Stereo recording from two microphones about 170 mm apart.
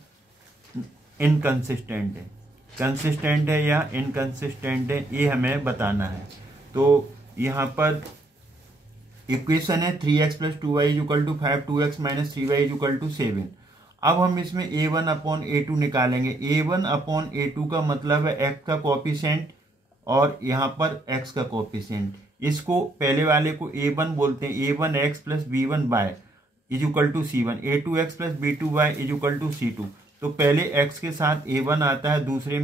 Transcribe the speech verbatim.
Inconsistent है, consistent है या इनकंसिस्टेंट है, ये हमें बताना है। तो यहाँ पर इक्वेशन है three x plus two Y is equal to five, to x minus three Y is equal to seven. अब हम इसमें ए वन अपॉन ए टू निकालेंगे। ए वन अपॉन ए टू का मतलब है एक्स का कोएफिशिएंट और यहाँ पर एक्स का कोएफिशिएंट। इसको पहले वाले को ए वन बोलते हैं, ए one x plus B one Y is equal to C one, A to x plus B to Y is equal to C to. तो पहले एक्स के साथ ए वन आता है, दूसरे में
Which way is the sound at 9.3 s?
25° right (ahead or behind).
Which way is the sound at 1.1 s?
15° right (ahead or behind).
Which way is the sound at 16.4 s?
25° right (ahead or behind).